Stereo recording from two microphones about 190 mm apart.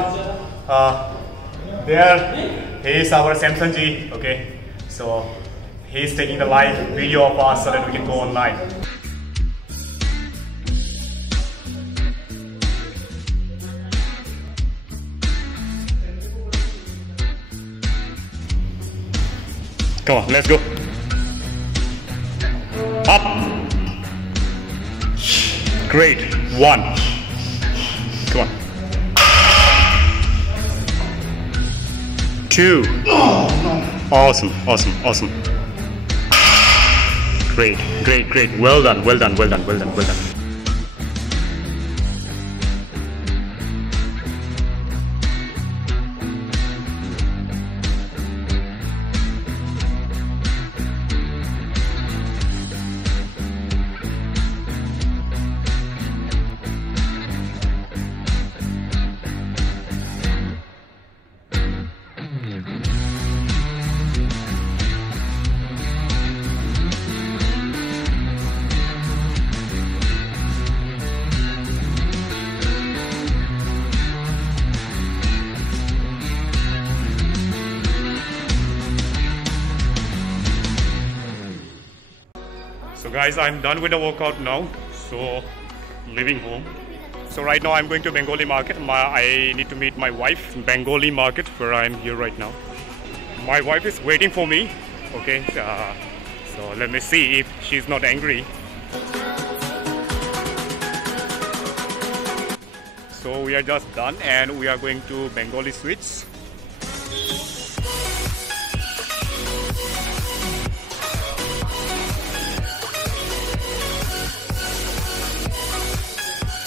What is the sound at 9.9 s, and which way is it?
Music, centre (ahead or behind).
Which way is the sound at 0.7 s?
5° right (ahead or behind).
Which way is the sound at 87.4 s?
5° right (ahead or behind).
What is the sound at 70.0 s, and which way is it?
Music, centre (ahead or behind).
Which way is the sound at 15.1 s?
Centre (ahead or behind).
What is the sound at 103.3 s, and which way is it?
Speech, 15° right (ahead or behind).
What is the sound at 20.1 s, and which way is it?
Speech, 20° right (ahead or behind).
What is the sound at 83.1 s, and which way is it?
A man's voice, 5° right (ahead or behind).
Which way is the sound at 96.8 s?
Centre (ahead or behind).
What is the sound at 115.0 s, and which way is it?
Music, centre (ahead or behind).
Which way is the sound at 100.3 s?
Centre (ahead or behind).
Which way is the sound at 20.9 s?
Centre (ahead or behind).